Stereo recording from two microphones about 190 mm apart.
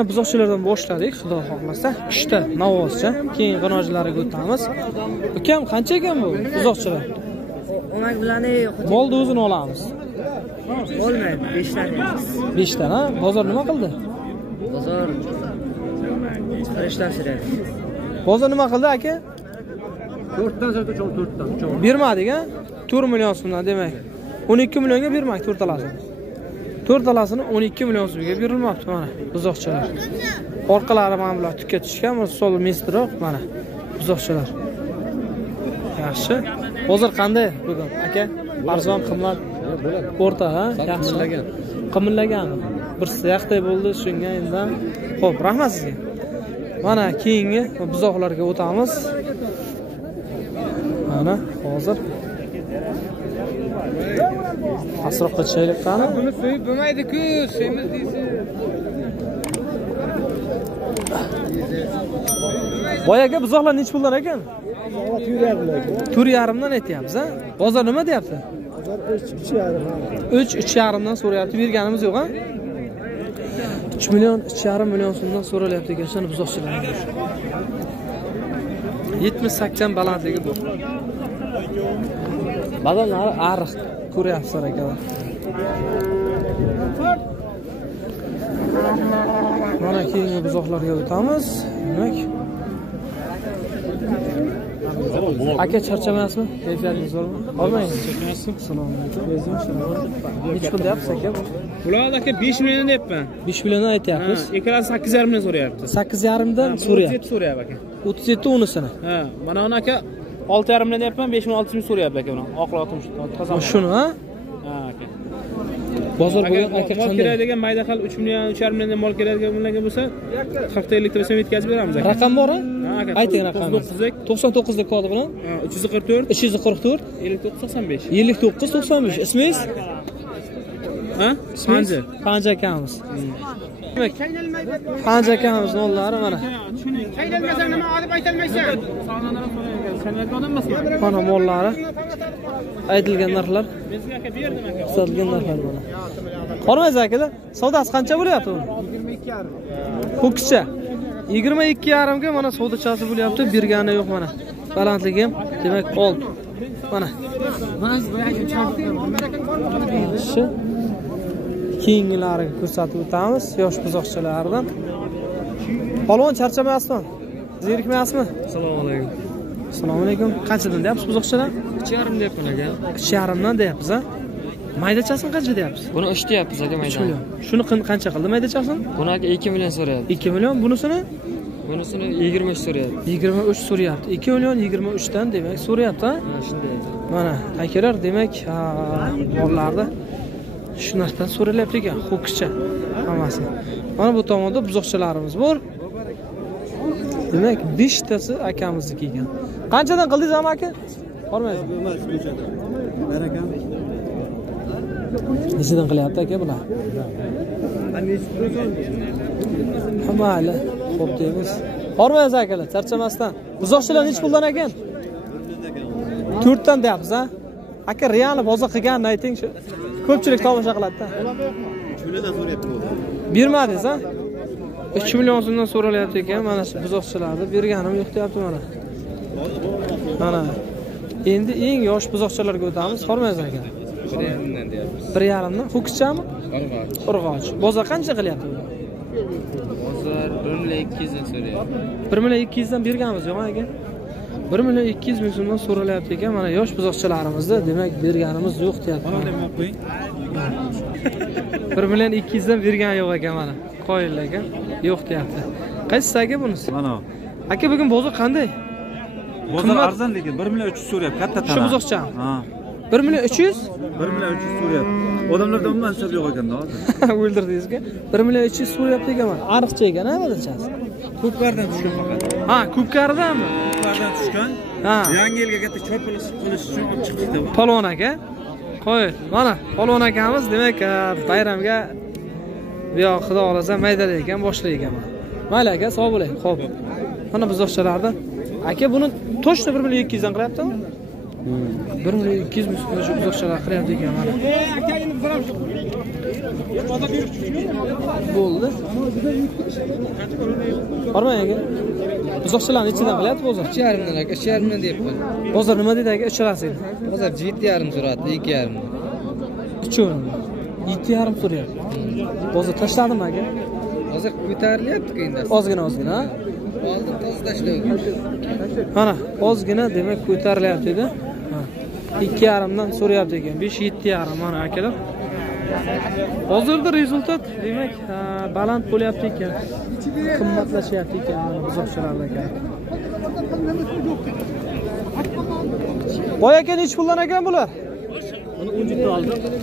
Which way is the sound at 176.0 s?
50° left (ahead or behind).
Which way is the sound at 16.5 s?
90° left.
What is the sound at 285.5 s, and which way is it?
Speech, 25° left (ahead or behind).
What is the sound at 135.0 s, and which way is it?
Speech, 20° left (ahead or behind).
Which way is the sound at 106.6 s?
45° left (ahead or behind).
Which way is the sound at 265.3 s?
10° right (ahead or behind).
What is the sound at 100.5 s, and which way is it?
Speech, 10° left (ahead or behind).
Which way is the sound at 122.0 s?
40° left (ahead or behind).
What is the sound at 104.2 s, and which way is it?
A man's voice, 70° left (ahead or behind).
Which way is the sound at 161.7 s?
30° left (ahead or behind).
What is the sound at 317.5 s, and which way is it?
Speech, 65° left (ahead or behind).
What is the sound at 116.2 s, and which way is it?
Speech, 45° left (ahead or behind).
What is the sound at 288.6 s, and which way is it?
Speech, 25° left (ahead or behind).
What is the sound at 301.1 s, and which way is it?
Speech, 25° left (ahead or behind).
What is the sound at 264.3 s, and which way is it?
Moo, 70° left (ahead or behind).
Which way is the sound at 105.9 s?
25° left (ahead or behind).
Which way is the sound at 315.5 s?
20° left (ahead or behind).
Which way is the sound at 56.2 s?
75° left (ahead or behind).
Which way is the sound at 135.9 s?
20° left (ahead or behind).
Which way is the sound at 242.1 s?
Centre (ahead or behind).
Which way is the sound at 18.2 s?
20° left (ahead or behind).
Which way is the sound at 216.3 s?
20° left (ahead or behind).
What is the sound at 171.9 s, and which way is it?
Speech, 70° left (ahead or behind).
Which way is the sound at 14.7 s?
80° left.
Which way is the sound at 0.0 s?
15° left (ahead or behind).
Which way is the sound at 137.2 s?
80° left.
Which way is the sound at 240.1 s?
45° left (ahead or behind).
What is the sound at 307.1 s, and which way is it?
Speech, 70° left (ahead or behind).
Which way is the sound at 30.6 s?
15° left (ahead or behind).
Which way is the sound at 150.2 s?
15° left (ahead or behind).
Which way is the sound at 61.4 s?
85° left.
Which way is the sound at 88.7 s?
65° left (ahead or behind).